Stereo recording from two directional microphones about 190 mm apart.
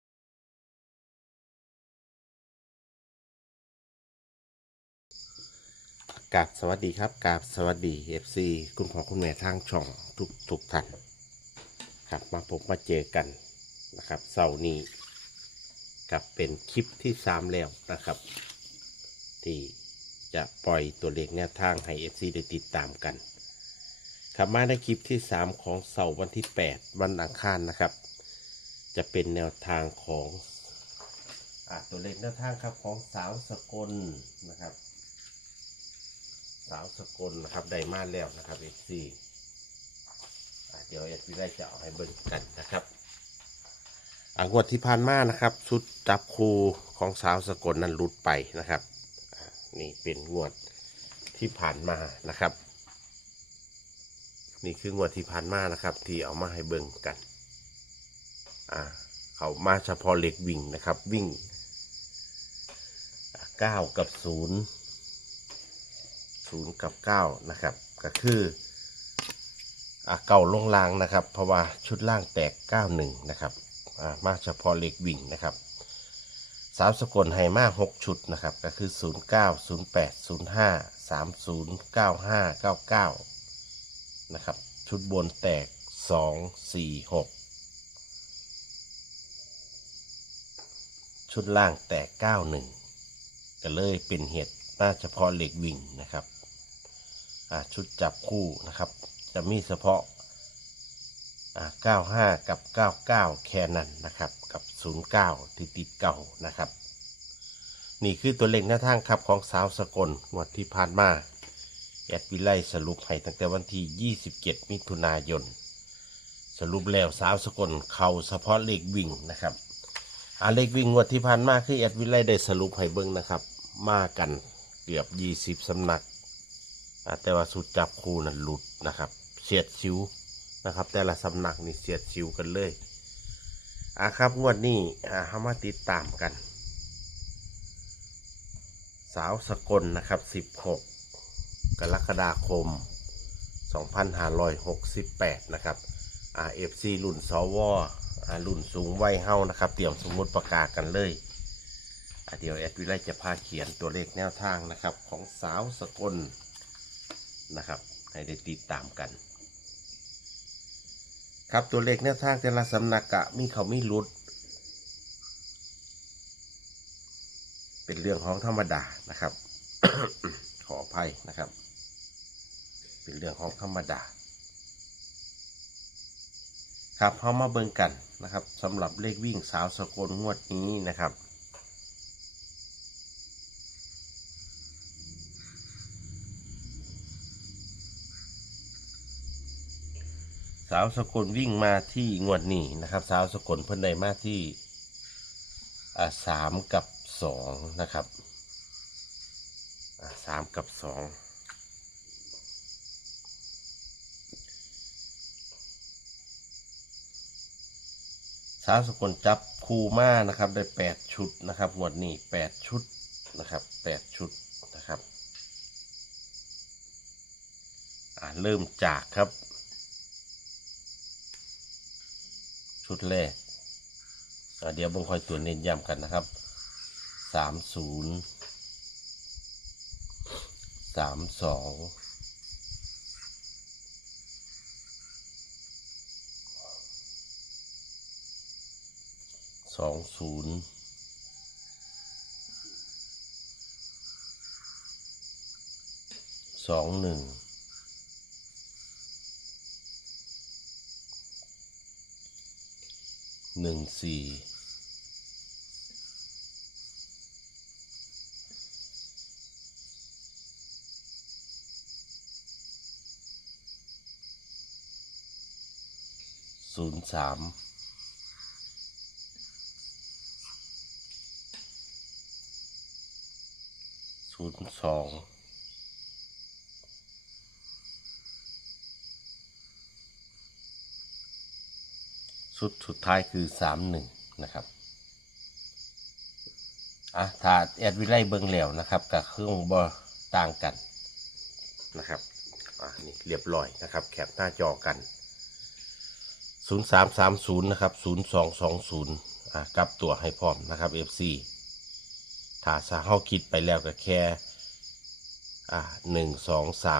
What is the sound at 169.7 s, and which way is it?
Speech, 20° right (ahead or behind).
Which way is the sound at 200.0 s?
Centre (ahead or behind).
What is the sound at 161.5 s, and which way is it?
Speech, 20° right (ahead or behind).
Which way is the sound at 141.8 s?
15° right (ahead or behind).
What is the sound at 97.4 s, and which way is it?
Cricket, 20° right (ahead or behind).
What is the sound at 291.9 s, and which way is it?
Cricket, 15° right (ahead or behind).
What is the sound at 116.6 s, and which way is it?
Cricket, 30° right (ahead or behind).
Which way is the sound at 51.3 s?
40° left (ahead or behind).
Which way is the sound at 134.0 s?
15° right (ahead or behind).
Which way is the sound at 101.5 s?
20° right (ahead or behind).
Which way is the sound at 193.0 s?
25° left (ahead or behind).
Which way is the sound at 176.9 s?
20° right (ahead or behind).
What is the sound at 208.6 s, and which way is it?
Speech, 20° right (ahead or behind).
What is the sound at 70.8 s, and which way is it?
Cricket, 25° right (ahead or behind).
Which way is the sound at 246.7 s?
25° left (ahead or behind).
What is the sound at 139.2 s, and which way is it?
Speech, 15° right (ahead or behind).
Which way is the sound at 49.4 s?
5° left (ahead or behind).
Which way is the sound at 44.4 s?
35° left (ahead or behind).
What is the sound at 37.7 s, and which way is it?
Speech, 45° left (ahead or behind).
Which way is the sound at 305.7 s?
20° right (ahead or behind).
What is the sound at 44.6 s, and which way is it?
Speech, 20° left (ahead or behind).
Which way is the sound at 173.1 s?
20° right (ahead or behind).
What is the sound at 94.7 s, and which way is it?
Cricket, 25° right (ahead or behind).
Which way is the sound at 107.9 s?
25° right (ahead or behind).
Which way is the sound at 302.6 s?
25° right (ahead or behind).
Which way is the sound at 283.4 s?
25° left (ahead or behind).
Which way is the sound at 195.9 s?
30° left (ahead or behind).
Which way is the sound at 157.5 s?
5° right (ahead or behind).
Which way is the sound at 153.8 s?
20° right (ahead or behind).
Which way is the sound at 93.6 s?
25° right (ahead or behind).